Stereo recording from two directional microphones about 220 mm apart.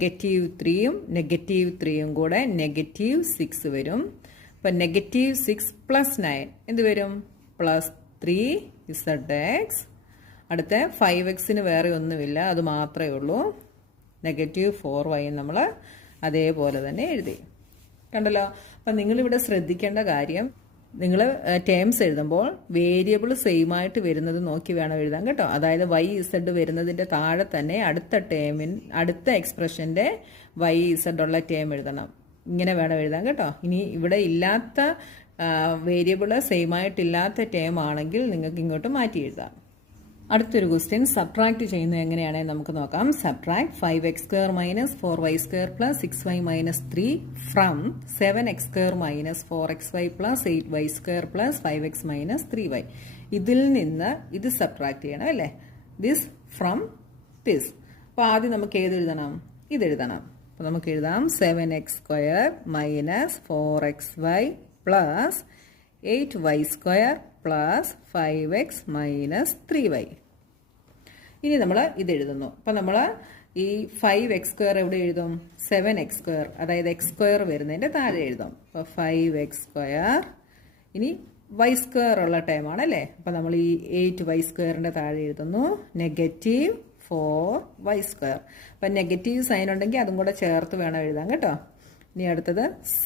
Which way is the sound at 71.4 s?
40° left (ahead or behind).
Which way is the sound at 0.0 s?
35° left (ahead or behind).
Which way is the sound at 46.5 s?
35° left (ahead or behind).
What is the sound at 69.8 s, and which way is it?
A woman's voice, 40° left (ahead or behind).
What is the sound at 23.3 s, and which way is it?
Speech, 35° left (ahead or behind).